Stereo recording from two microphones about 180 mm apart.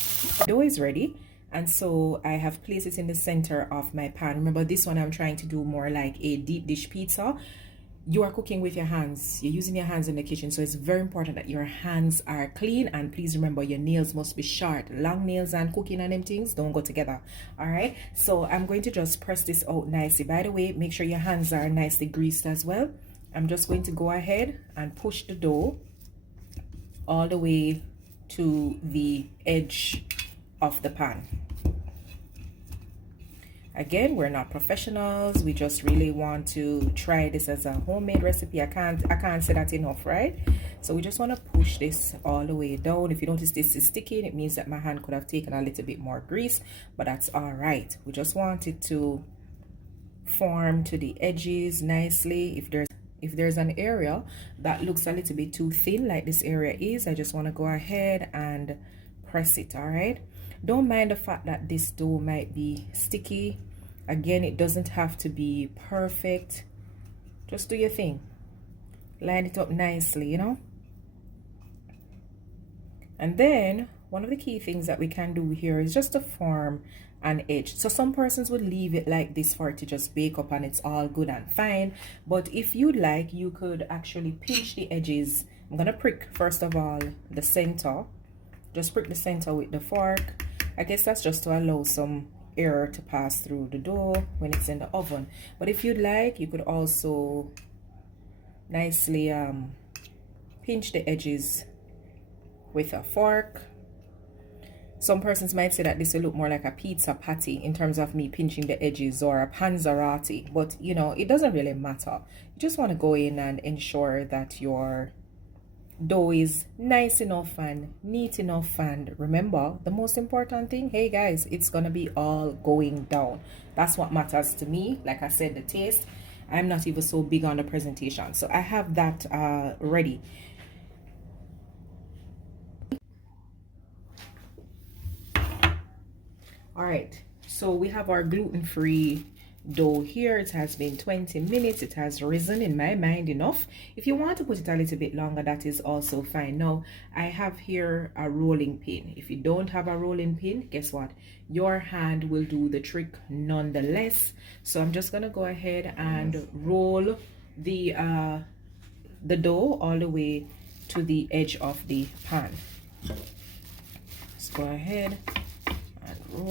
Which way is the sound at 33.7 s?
45° right (ahead or behind).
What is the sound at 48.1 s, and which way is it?
A woman's voice, 45° right (ahead or behind).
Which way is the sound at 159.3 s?
50° right (ahead or behind).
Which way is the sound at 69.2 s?
45° right (ahead or behind).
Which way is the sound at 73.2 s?
50° right (ahead or behind).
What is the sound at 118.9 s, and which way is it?
Speech, 45° right (ahead or behind).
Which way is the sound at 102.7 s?
45° right (ahead or behind).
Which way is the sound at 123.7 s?
45° right (ahead or behind).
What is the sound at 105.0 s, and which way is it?
A woman's voice, 45° right (ahead or behind).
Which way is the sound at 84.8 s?
50° right (ahead or behind).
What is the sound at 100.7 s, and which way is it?
A woman's voice, 50° right (ahead or behind).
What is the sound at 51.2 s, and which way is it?
A woman's voice, 50° right (ahead or behind).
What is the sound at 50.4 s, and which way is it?
A woman's voice, 40° right (ahead or behind).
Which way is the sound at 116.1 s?
45° right (ahead or behind).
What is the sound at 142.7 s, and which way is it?
Speech, 55° right (ahead or behind).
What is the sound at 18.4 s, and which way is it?
Speech, 55° right (ahead or behind).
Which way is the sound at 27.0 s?
45° right (ahead or behind).